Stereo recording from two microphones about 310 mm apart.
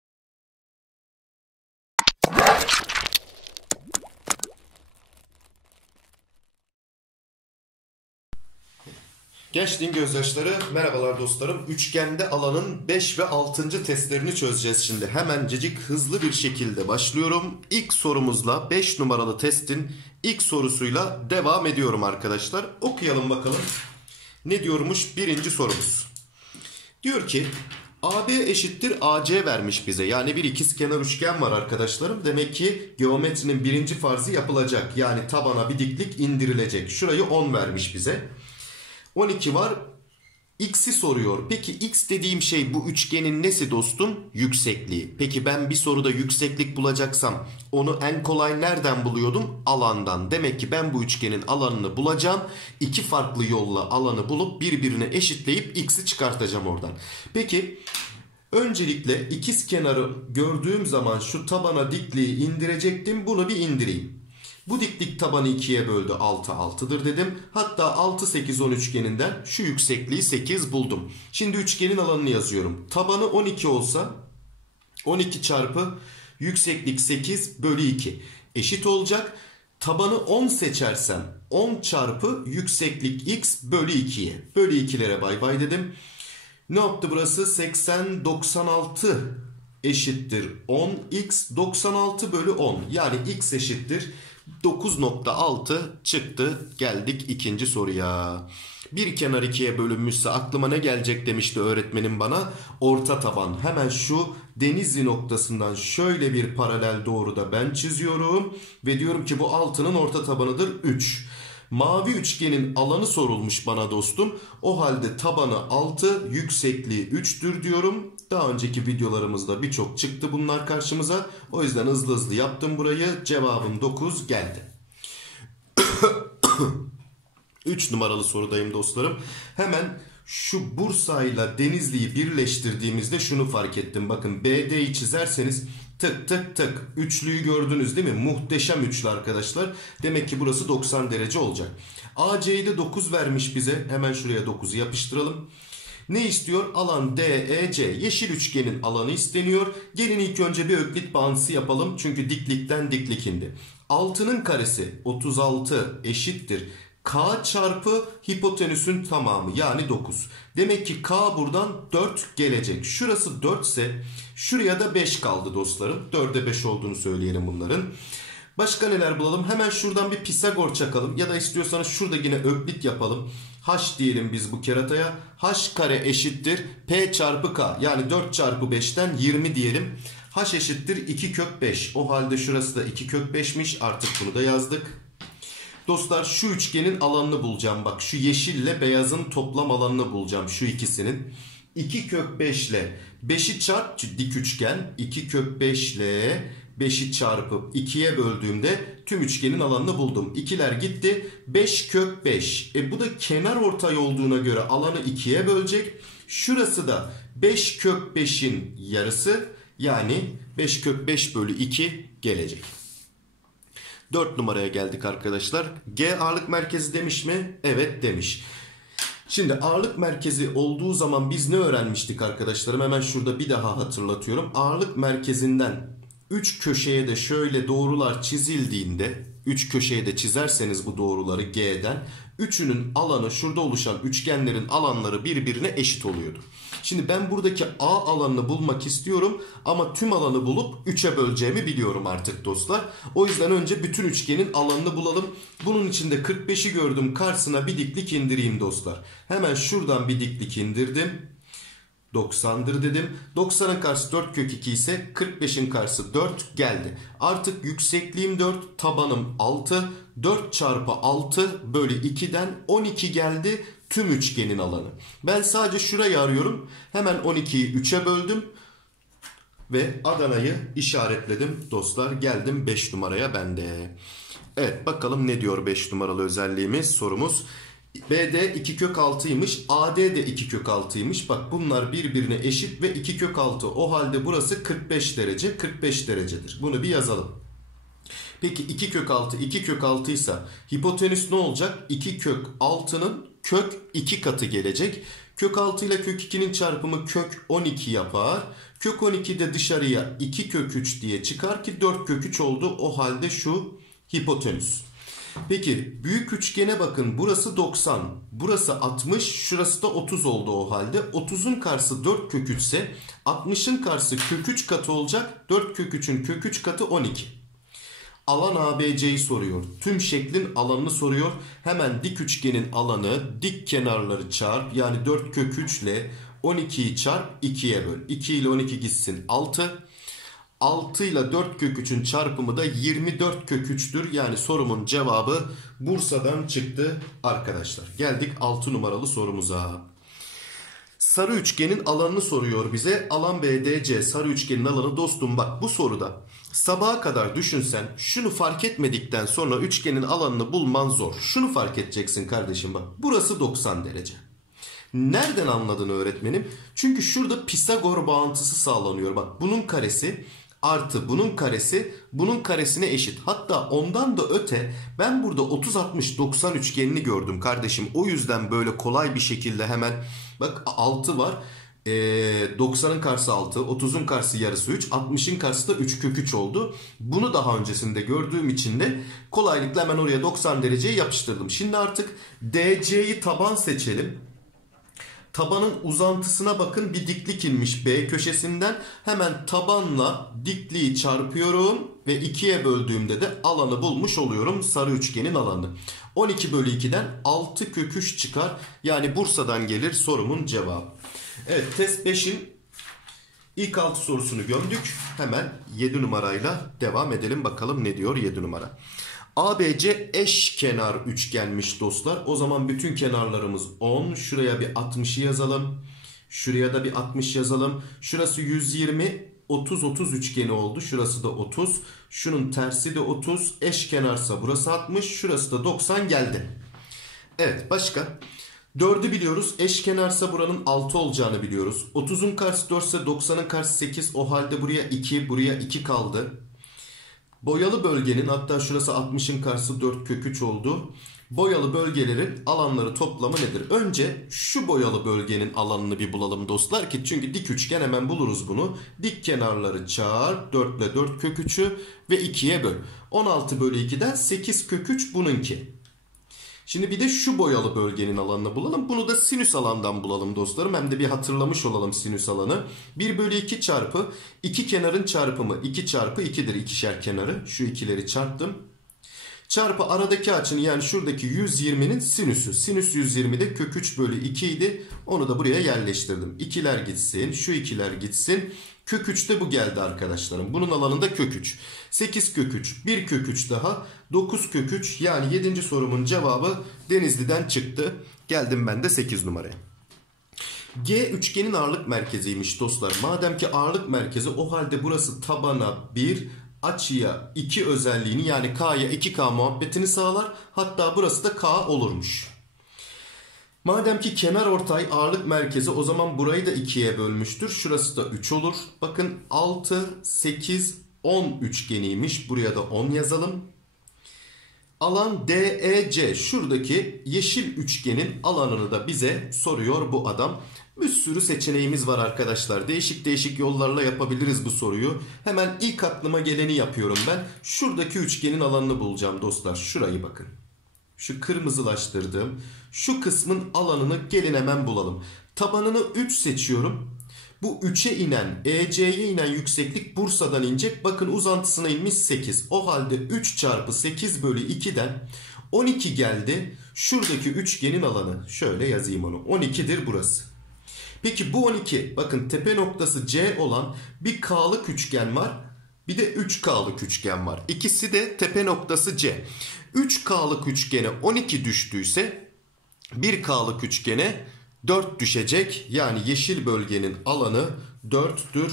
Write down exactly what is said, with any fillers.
Gençliğin gözyaşları, merhabalar dostlarım. Üçgende alanın beş ve altıncı testlerini çözeceğiz şimdi. Hemencecik hızlı bir şekilde başlıyorum. İlk sorumuzla beş numaralı testin ilk sorusuyla devam ediyorum arkadaşlar. Okuyalım bakalım. Ne diyormuş birinci sorumuz? Diyor ki A B eşittir A C vermiş bize. Yani bir ikizkenar üçgen var arkadaşlarım. Demek ki geometrinin birinci farzı yapılacak. Yani tabana bir diklik indirilecek. Şurayı on vermiş bize. on iki var. X'i soruyor. Peki X dediğim şey bu üçgenin nesi dostum? Yüksekliği. Peki ben bir soruda yükseklik bulacaksam onu en kolay nereden buluyordum? Alandan. Demek ki ben bu üçgenin alanını bulacağım. İki farklı yolla alanı bulup birbirine eşitleyip X'i çıkartacağım oradan. Peki öncelikle ikizkenarı gördüğüm zaman şu tabana dikliği indirecektim. Bunu bir indireyim. Bu diklik tabanı ikiye böldü, altı altıdır dedim. Hatta altı sekiz on üçgeninden şu yüksekliği sekiz buldum. Şimdi üçgenin alanını yazıyorum. Tabanı on iki olsa on iki çarpı yükseklik sekiz bölü iki eşit olacak. Tabanı on seçersem on çarpı yükseklik x bölü ikiye. Bölü ikilere bay bay dedim. Ne yaptı burası? seksen doksan altı eşittir on x, doksan altı bölü on. Yani x eşittir dokuz nokta altı çıktı. Geldik ikinci soruya. Bir kenar ikiye bölünmüşse aklıma ne gelecek demişti öğretmenim bana? Orta taban. Hemen şu Denizli noktasından şöyle bir paralel doğruda ben çiziyorum. Ve diyorum ki bu altının orta tabanıdır üç. Mavi üçgenin alanı sorulmuş bana dostum. O halde tabanı altı, yüksekliği üçtür diyorum. Daha önceki videolarımızda birçok çıktı bunlar karşımıza. O yüzden hızlı hızlı yaptım burayı. Cevabım dokuz geldi. üç numaralı sorudayım dostlarım. Hemen şu Bursa ile Denizli'yi birleştirdiğimizde şunu fark ettim. Bakın B D'yi çizerseniz tık tık tık. Üçlüyü gördünüz değil mi? Muhteşem üçlü arkadaşlar. Demek ki burası doksan derece olacak. A C'yi de dokuz vermiş bize. Hemen şuraya dokuzu yapıştıralım. Ne istiyor? Alan D E C. Yeşil üçgenin alanı isteniyor. Gelin ilk önce bir öklit bağıntısı yapalım. Çünkü diklikten diklik indi. altının karesi otuz altı eşittir K çarpı hipotenüsün tamamı yani dokuz. Demek ki K buradan dört gelecek. Şurası dört ise şuraya da beş kaldı dostlarım. dörde beş olduğunu söyleyelim bunların. Başka neler bulalım? Hemen şuradan bir Pisagor çakalım. Ya da istiyorsanız şurada yine öklit yapalım. H diyelim biz bu kerataya. H kare eşittir P çarpı K. Yani dört çarpı beşten yirmi diyelim. H eşittir iki kök beş. O halde şurası da iki kök beş'miş. Artık bunu da yazdık. Dostlar şu üçgenin alanını bulacağım. Bak şu yeşille beyazın toplam alanını bulacağım. Şu ikisinin. iki kök beş ile beş'i çarp dik üçgen. iki kök beş ile beş'i çarpıp ikiye böldüğümde tüm üçgenin alanını buldum. ikiler gitti. beş kök beş. E bu da kenar ortay olduğuna göre alanı ikiye bölecek. Şurası da beş kök beş'in yarısı. Yani beş kök beş bölü iki gelecek. dört numaraya geldik arkadaşlar. G ağırlık merkezi demiş mi? Evet demiş. Şimdi ağırlık merkezi olduğu zaman biz ne öğrenmiştik arkadaşlarım? Hemen şurada bir daha hatırlatıyorum. Ağırlık merkezinden üç köşeye de şöyle doğrular çizildiğinde, üç köşeye de çizerseniz bu doğruları G'den, üçünün alanı, şurada oluşan üçgenlerin alanları birbirine eşit oluyordu. Şimdi ben buradaki A alanını bulmak istiyorum ama tüm alanı bulup üçe böleceğimi biliyorum artık dostlar. O yüzden önce bütün üçgenin alanını bulalım. Bunun için de kırk beş'i gördüm, karşısına bir diklik indireyim dostlar. Hemen şuradan bir diklik indirdim. doksan'dır dedim. doksan'ın karşısı dört kök iki ise kırk beş'in karşısı dört geldi. Artık yüksekliğim dört, tabanım altı. dört çarpı altı bölü iki'den on iki geldi tüm üçgenin alanı. Ben sadece şurayı arıyorum. Hemen on iki'yi üçe böldüm. Ve Adana'yı işaretledim. Dostlar geldim beş numaraya bende. Evet bakalım ne diyor beş numaralı özelliğimiz, sorumuz. B D iki kök altı'ymış. A D de iki kök altı'ymış. Bak bunlar birbirine eşit ve iki kök altı. O halde burası kırk beş derece. kırk beş derecedir. Bunu bir yazalım. Peki iki kök altı iki kök altı ise hipotenüs ne olacak? iki kök altının kök iki katı gelecek. Kök altı ile kök ikinin çarpımı kök on iki yapar. Kök on iki de dışarıya iki kök üç diye çıkar ki dört kök üç oldu. O halde şu hipotenüs. Peki büyük üçgene bakın, burası doksan, burası altmış, şurası da otuz oldu o halde. otuzun karşısı dört kök üç ise altmışın karşısı kök üç katı olacak. dört kök üçün kök üç katı on iki. Alan A B C'yi soruyor. Tüm şeklin alanını soruyor. Hemen dik üçgenin alanı dik kenarları çarp, yani dört kök üç ile on ikiyi çarp ikiye böl. iki ile on iki gitsin altı. altı ile dört kök üçün çarpımı da yirmi dört kök üç'tür. Yani sorumun cevabı Bursa'dan çıktı arkadaşlar. Geldik altı numaralı sorumuza. Sarı üçgenin alanını soruyor bize. Alan B D C sarı üçgenin alanı. Dostum bak, bu soruda sabaha kadar düşünsen, şunu fark etmedikten sonra üçgenin alanını bulman zor. Şunu fark edeceksin kardeşim, bak burası doksan derece. Nereden anladın öğretmenim? Çünkü şurada Pisagor bağıntısı sağlanıyor. Bak bunun karesi artı bunun karesi bunun karesine eşit. Hatta ondan da öte ben burada otuz altmış doksan üçgenini gördüm kardeşim. O yüzden böyle kolay bir şekilde hemen bak altı var. E, doksanın karşısı altı, otuzun karşısı yarısı üç, altmışın karşısı da üç kök üç oldu. Bunu daha öncesinde gördüğüm için de kolaylıkla hemen oraya doksan dereceyi yapıştırdım. Şimdi artık D C'yi taban seçelim. Tabanın uzantısına bakın, bir diklik inmiş B köşesinden. Hemen tabanla dikliği çarpıyorum ve ikiye böldüğümde de alanı bulmuş oluyorum, sarı üçgenin alanı. on iki bölü iki'den altı kök üç çıkar. Yani Bursa'dan gelir sorumun cevabı. Evet, test beş'in ilk altı sorusunu gömdük. Hemen yedi numarayla devam edelim. Bakalım ne diyor yedi numara. A B C eşkenar üçgenmiş dostlar. O zaman bütün kenarlarımız on. Şuraya bir altmış'ı yazalım. Şuraya da bir altmış yazalım. Şurası yüz yirmi, otuz otuz üçgeni oldu. Şurası da otuz. Şunun tersi de otuz. Eşkenarsa burası altmış. Şurası da doksan geldi. Evet, başka? dörd'ü biliyoruz. Eşkenarsa buranın altı olacağını biliyoruz. otuzun karşısı dört ise doksanın karşısı sekiz. O halde buraya iki, buraya iki kaldı. Boyalı bölgenin, hatta şurası altmışın karşısı dört kök üç oldu. Boyalı bölgelerin alanları toplamı nedir? Önce şu boyalı bölgenin alanını bir bulalım dostlar ki, çünkü dik üçgen, hemen buluruz bunu. Dik kenarları çarp, dört ile dört kök üç'ü ve ikiye böl. on altı bölü iki'den sekiz kök üç bununki. Şimdi bir de şu boyalı bölgenin alanını bulalım. Bunu da sinüs alandan bulalım dostlarım. Hem de bir hatırlamış olalım sinüs alanı. bir bölü iki çarpı iki kenarın çarpımı. iki çarpı iki'dir ikişer kenarı. Şu ikileri çarptım. Çarpı aradaki açının, yani şuradaki yüz yirmi'nin sinüsü. Sinüs yüz yirmi'de kök üç bölü iki idi. Onu da buraya yerleştirdim. ikiler gitsin. Şu ikiler gitsin. Kök üç'te bu geldi arkadaşlarım. Bunun alanında kök üç. sekiz kök üç. bir kök üç daha. dokuz kök üç. Yani yedinci sorumun cevabı Denizli'den çıktı. Geldim ben de sekiz numaraya. G üçgenin ağırlık merkeziymiş dostlar. Madem ki ağırlık merkezi, o halde burası tabana bir, açıya iki özelliğini, yani K'ya iki K muhabbetini sağlar. Hatta burası da K olurmuş. Madem ki kenar ortay ağırlık merkezi, o zaman burayı da ikiye bölmüştür. Şurası da üç olur. Bakın altı, sekiz, on üçgeniymiş. Buraya da on yazalım. Alan D E C, şuradaki yeşil üçgenin alanını da bize soruyor bu adam. Bir sürü seçeneğimiz var arkadaşlar. Değişik değişik yollarla yapabiliriz bu soruyu. Hemen ilk aklıma geleni yapıyorum ben. Şuradaki üçgenin alanını bulacağım dostlar. Şurayı bakın. Şu kırmızılaştırdığım şu kısmın alanını gelin hemen bulalım. Tabanını üç seçiyorum. Bu üç'e inen, E C'ye inen yükseklik Bursa'dan inecek. Bakın uzantısına inmiş sekiz. O halde üç çarpı sekiz bölü iki'den on iki geldi. Şuradaki üçgenin alanı, şöyle yazayım onu, on iki'dir burası. Peki bu on iki, bakın tepe noktası C olan bir K'lık üçgen var. Bir de üç K'lık üçgen var. İkisi de tepe noktası C. üç K'lık üçgene on iki düştüyse bir K'lık üçgene dört düşecek. Yani yeşil bölgenin alanı dört'tür.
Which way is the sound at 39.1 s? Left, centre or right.
Centre.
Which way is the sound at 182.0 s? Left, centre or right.
Left.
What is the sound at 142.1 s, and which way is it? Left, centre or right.
A man's voice, centre.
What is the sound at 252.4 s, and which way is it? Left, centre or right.
A man's voice, centre.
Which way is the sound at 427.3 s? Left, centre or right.
Centre.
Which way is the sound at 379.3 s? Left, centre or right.
Centre.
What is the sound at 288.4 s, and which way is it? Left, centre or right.
Speech, centre.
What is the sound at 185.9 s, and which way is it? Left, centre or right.
Speech, centre.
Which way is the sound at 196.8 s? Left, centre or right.
Centre.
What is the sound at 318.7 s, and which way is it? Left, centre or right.
Speech, centre.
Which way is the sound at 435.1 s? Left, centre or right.
Centre.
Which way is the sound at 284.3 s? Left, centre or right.
Centre.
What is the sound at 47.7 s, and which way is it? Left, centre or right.
Speech, centre.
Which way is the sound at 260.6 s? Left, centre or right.
Centre.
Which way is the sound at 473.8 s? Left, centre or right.
Centre.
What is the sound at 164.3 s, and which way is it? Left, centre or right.
Speech, centre.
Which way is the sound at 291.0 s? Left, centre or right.
Centre.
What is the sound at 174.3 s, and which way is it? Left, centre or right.
Speech, centre.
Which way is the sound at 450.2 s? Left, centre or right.
Centre.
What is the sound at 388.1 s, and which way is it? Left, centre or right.
Speech, centre.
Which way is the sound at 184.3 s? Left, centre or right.
Centre.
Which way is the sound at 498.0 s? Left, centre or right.
Centre.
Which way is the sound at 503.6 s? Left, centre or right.
Centre.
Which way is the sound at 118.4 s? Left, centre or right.
Centre.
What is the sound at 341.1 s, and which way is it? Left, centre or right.
Speech, centre.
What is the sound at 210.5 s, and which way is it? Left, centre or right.
Speech, centre.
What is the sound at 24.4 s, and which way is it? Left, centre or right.
A man's voice, centre.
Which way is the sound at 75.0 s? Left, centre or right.
Centre.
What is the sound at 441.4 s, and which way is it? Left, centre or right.
A man's voice, centre.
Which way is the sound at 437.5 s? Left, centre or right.
Centre.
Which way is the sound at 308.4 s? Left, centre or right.
Centre.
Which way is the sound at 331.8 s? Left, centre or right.
Centre.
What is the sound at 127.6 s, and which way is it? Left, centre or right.
Speech, centre.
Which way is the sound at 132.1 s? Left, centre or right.
Centre.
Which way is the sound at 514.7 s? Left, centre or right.
Centre.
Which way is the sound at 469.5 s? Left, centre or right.
Centre.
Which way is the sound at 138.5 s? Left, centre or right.
Centre.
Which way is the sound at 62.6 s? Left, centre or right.
Centre.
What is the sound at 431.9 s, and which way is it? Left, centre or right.
Speech, left.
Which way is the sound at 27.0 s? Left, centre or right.
Left.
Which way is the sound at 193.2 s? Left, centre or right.
Centre.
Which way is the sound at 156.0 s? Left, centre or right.
Centre.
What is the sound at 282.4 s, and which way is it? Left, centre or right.
Speech, centre.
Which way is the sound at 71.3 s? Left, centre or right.
Left.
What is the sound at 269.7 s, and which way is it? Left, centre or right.
Speech, centre.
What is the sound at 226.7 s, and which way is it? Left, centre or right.
Speech, centre.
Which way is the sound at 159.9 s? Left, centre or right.
Centre.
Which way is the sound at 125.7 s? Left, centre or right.
Centre.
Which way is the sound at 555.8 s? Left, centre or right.
Centre.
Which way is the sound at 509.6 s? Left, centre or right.
Centre.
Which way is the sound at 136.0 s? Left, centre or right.
Centre.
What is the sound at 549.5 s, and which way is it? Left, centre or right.
Speech, left.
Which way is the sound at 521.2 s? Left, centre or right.
Centre.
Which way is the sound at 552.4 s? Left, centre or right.
Centre.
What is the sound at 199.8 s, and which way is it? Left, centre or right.
Speech, centre.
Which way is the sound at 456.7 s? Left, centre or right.
Centre.